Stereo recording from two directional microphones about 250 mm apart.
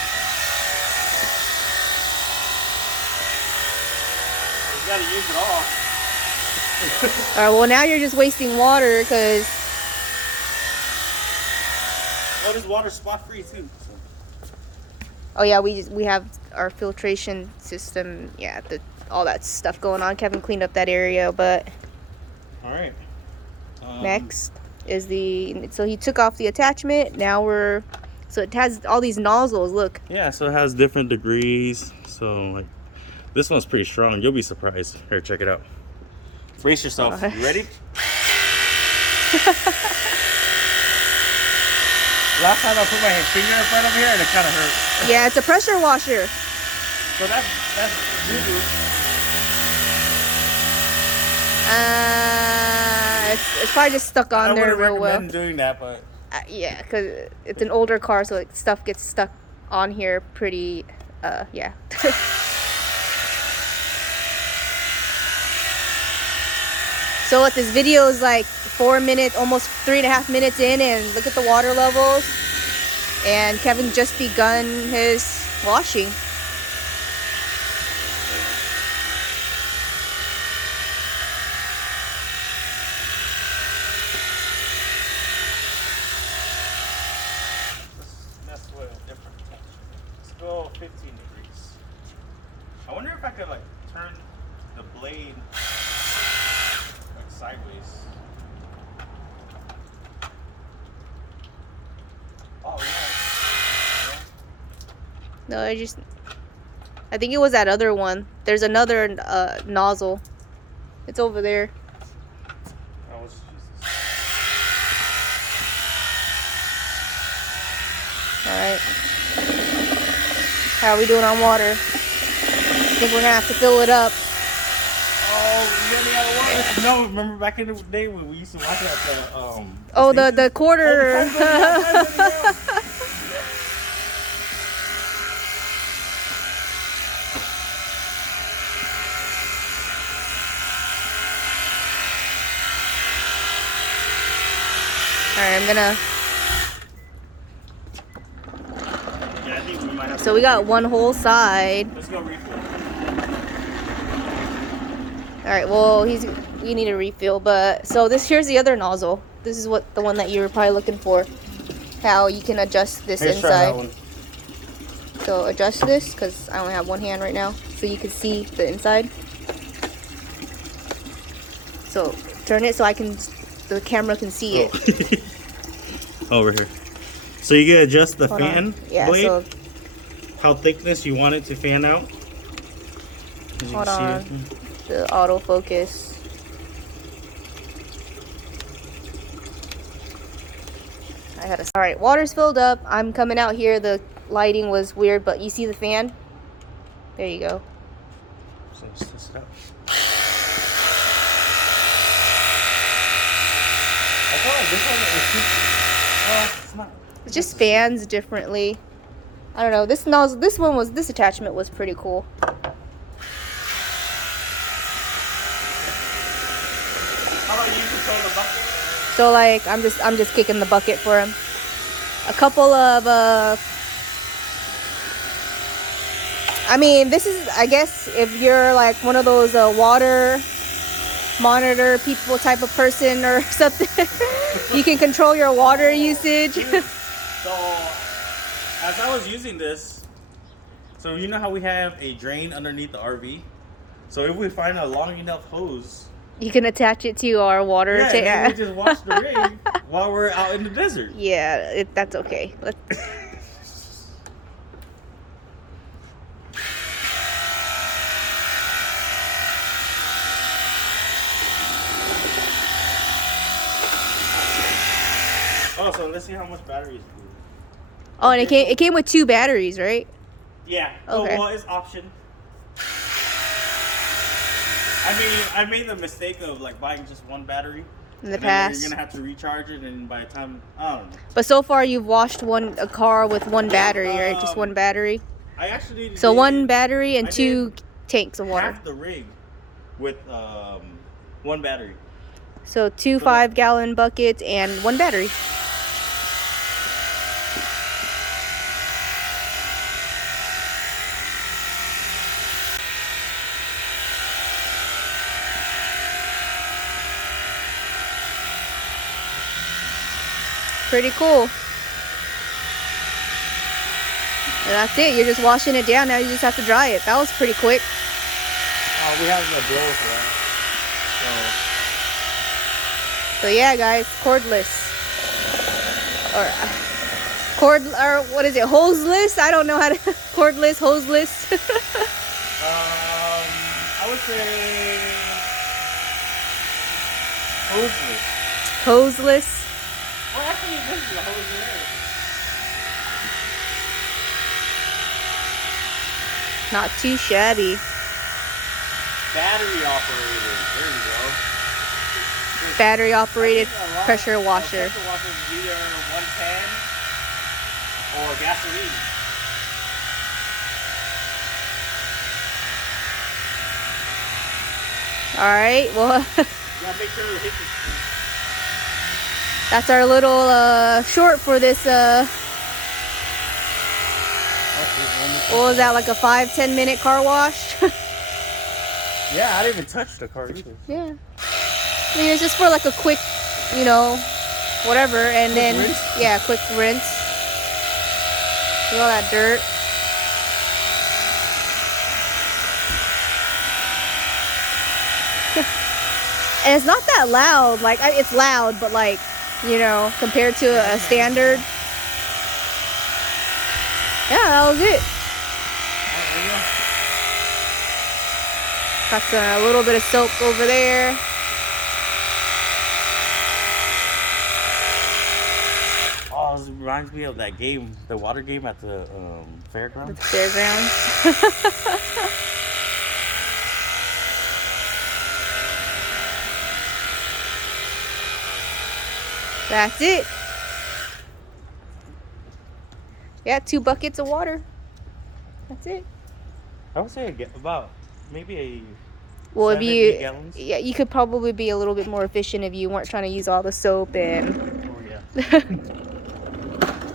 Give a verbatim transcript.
You gotta use it all. All right, well now you're just wasting water because... Oh, this water's spot free too. So. Oh yeah, we we have our filtration system. Yeah, the all that stuff going on. Kevin cleaned up that area, but all right. Um, next is the so he took off the attachment. Now we're so it has all these nozzles. Look. Yeah, so it has different degrees. So like this one's pretty strong. You'll be surprised. Here, check it out. Brace yourself. You ready? Last time I put my finger in front of here and it kind of hurt. Yeah, it's a pressure washer. So that's that's doo-doo. Uh, it's, it's probably just stuck on I there real well. I wouldn't recommend doing that, but uh, yeah, because it's an older car, so like, stuff gets stuck on here pretty. Uh, yeah. So what, this video is like four minutes, almost three and a half minutes in, and look at the water levels. And Kevin just begun his washing. Let's mess with a different temperature. Let's go fifteen degrees. I wonder if I could like turn the blade sideways. Oh yeah. No, I just I think it was that other one. There's another uh, nozzle. It's over there. Oh, Jesus. All right. How are we doing on water? I think we're gonna have to fill it up. Oh, you running out of water? No, remember back in the day when we used to watch at the um. Oh, the the quarter. Oh, all right, I'm gonna. Yeah, I think we might have. So we got one whole side. Let's go refill. All right, well, he's we need a refill, but so this here's the other nozzle. This is what the one that you were probably looking for. How you can adjust this Here's inside. So adjust this because I only have one hand right now, so you can see the inside. So turn it so I can, the camera can see oh. it. Over here. So you can adjust the Hold fan yeah, blade. So how thickness you want it to fan out. Hold on. The autofocus. I had a. All right, water's filled up. I'm coming out here. The lighting was weird, but you see the fan? There you go. So it's this up. I feel like this one is just, uh, it's not. It just fans differently. I don't know. This nozzle. This one was. This attachment was pretty cool. So like I'm just I'm just kicking the bucket for him. A couple of uh I mean this is I guess if you're like one of those uh, water monitor people type of person or something, you can control your water usage. So as I was using this, So you know how we have a drain underneath the R V? So if we find a long enough hose, you can attach it to our water. Yeah, to, and we just wash the rig while we're out in the desert. Yeah, it, that's okay. Let's... Oh, so let's see how much batteries do. Oh, and it came it came with two batteries, right? Yeah. Okay. Oh, well, it's option. I mean, I made the mistake of like buying just one battery. In the past. You're gonna have to recharge it, and by the time I don't know. But so far, you've washed one a car with one battery, um, right? Just one battery. I actually. So did, one battery and I two tanks of water. Half the rig with um, one battery. So two so five gallon buckets and one battery. Pretty cool. And that's it. You're just washing it down. Now you just have to dry it. That was pretty quick. Oh, we have a blower for that. So, so yeah, guys, cordless. Or uh, cord, or what is it? Hoseless? I don't know how to. Cordless, hoseless. um, I would say hoseless. Hoseless. Well, actually, this is a hose there. Not too shabby. Battery operated. There you go. There's Battery operated pressure washer. Pressure washer is either one ten or gasoline. All right. Well. You gotta make sure it hits the That's our little uh, short for this. Uh, what was that, like a five, ten minute car wash? Yeah, I didn't even touch the car either. Yeah. I mean, it's just for like a quick, you know, whatever. And quick then, rinse? Yeah, quick rinse. Look at all that dirt. And it's not that loud. Like, I, it's loud, but like, you know, compared to a standard. Yeah, that was it. Got a little bit of soap over there. Oh, this reminds me of that game, the water game at the um, fairgrounds. The fairgrounds. That's it. Yeah, two buckets of water. That's it. I would say about maybe a well, seven, if you eight gallons. Yeah, you could probably be a little bit more efficient if you weren't trying to use all the soap and. Oh yeah.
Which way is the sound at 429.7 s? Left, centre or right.
Centre.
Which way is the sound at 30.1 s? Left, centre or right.
Left.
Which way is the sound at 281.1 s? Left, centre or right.
Centre.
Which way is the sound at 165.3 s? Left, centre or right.
Centre.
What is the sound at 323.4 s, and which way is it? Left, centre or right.
Speech, centre.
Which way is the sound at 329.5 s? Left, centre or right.
Centre.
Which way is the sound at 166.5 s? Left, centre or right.
Centre.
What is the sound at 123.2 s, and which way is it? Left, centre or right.
Speech, centre.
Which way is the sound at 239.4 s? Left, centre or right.
Centre.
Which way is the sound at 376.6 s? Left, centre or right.
Centre.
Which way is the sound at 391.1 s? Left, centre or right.
Centre.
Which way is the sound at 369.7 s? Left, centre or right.
Centre.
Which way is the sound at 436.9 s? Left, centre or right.
Centre.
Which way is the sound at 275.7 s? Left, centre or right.
Centre.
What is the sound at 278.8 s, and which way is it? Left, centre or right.
A man's voice, centre.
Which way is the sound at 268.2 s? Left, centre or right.
Centre.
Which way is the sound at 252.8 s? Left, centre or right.
Centre.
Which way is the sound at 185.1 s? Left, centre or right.
Centre.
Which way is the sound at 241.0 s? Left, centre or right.
Centre.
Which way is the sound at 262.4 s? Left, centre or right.
Left.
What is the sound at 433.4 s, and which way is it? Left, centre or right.
Speech, centre.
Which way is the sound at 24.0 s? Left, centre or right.
Centre.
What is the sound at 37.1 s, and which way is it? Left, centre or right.
Speech, centre.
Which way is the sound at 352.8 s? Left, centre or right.
Centre.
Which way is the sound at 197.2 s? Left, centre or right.
Centre.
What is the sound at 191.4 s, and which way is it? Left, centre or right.
A woman's voice, centre.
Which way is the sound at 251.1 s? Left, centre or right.
Centre.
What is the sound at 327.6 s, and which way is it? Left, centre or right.
Speech, centre.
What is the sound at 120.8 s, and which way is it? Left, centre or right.
Speech, centre.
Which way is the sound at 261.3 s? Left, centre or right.
Centre.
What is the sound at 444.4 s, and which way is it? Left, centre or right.
Speech, right.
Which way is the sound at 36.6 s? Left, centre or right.
Centre.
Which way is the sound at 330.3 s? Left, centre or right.
Centre.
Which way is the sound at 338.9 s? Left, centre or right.
Centre.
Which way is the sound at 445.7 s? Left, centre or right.
Right.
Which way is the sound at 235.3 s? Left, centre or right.
Centre.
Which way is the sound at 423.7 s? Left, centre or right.
Centre.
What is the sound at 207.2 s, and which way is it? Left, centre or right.
A woman's voice, centre.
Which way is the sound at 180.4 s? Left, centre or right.
Left.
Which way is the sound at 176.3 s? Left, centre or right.
Left.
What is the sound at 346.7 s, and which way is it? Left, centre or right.
Speech, centre.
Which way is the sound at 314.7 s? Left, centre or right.
Centre.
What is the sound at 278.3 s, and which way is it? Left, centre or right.
Speech, centre.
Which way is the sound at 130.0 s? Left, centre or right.
Centre.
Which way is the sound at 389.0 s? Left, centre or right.
Centre.